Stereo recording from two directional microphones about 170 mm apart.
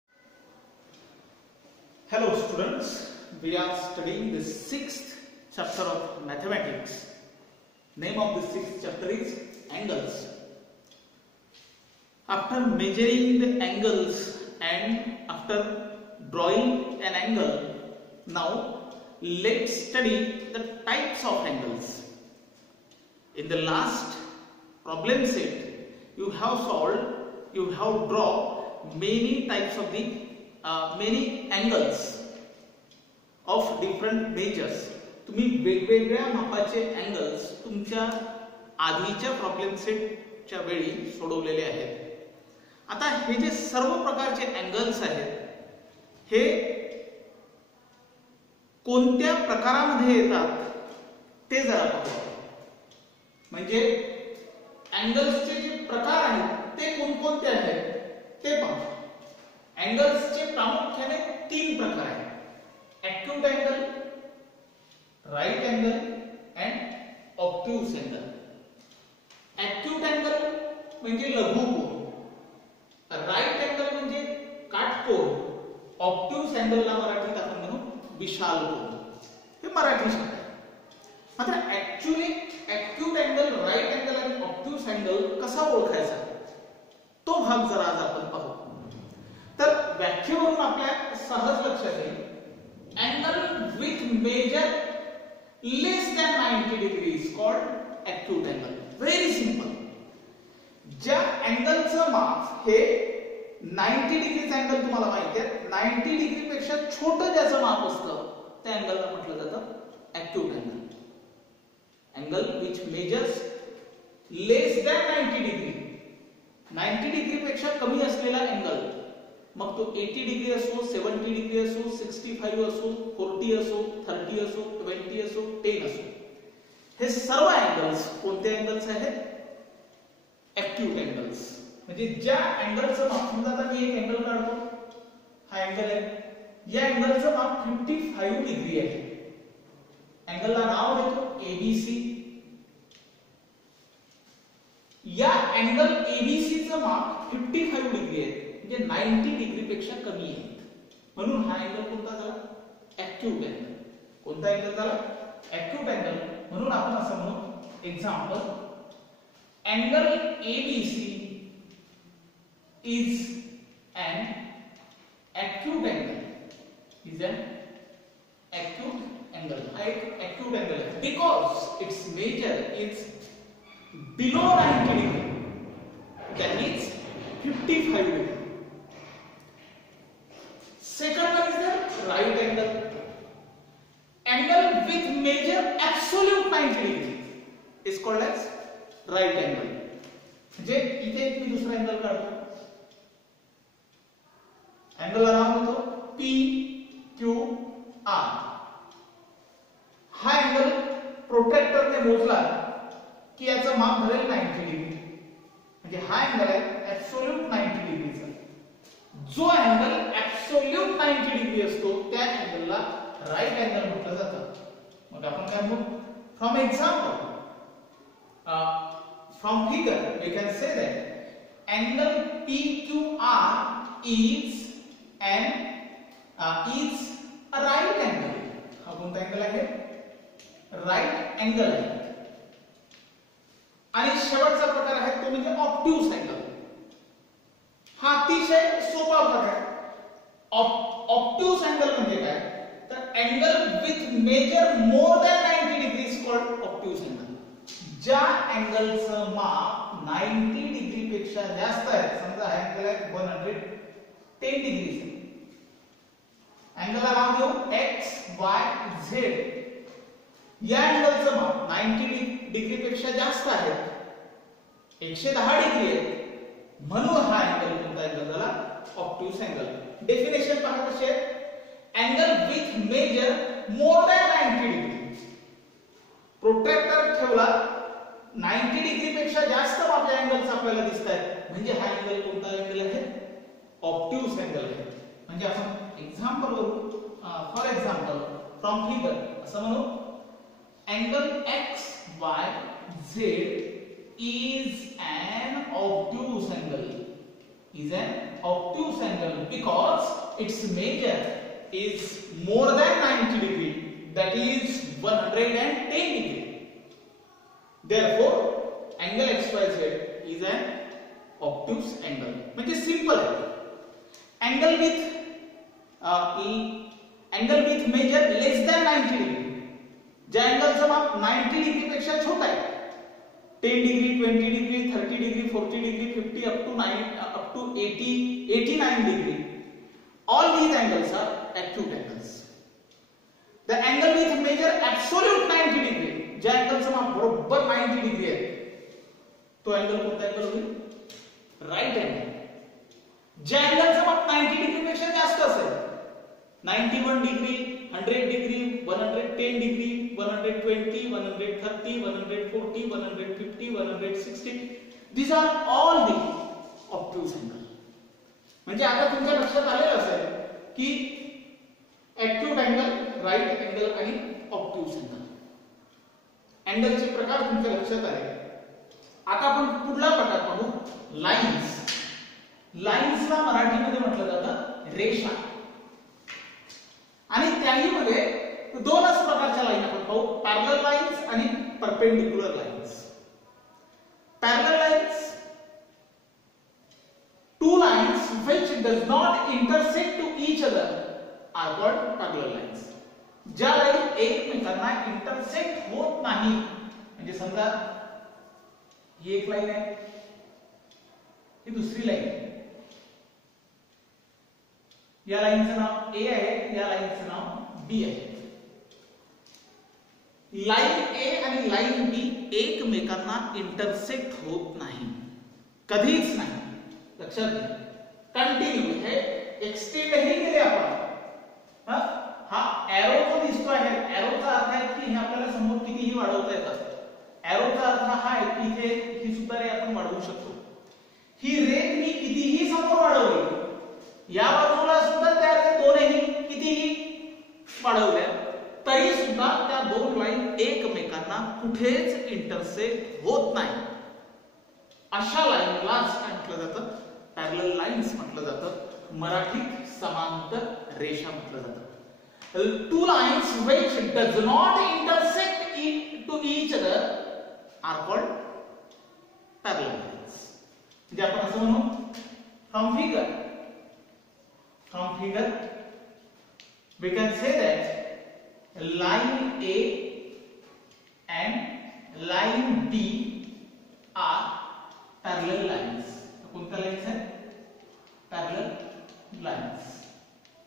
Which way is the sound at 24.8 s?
10° left (ahead or behind).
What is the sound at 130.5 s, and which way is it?
Speech, 35° left (ahead or behind).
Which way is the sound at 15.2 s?
10° left (ahead or behind).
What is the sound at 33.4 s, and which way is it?
Speech, 15° left (ahead or behind).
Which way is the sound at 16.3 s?
5° left (ahead or behind).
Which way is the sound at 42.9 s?
Centre (ahead or behind).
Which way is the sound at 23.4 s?
5° left (ahead or behind).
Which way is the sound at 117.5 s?
20° left (ahead or behind).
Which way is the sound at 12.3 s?
5° left (ahead or behind).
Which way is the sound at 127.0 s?
20° left (ahead or behind).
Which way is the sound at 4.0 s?
25° left (ahead or behind).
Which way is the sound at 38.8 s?
5° left (ahead or behind).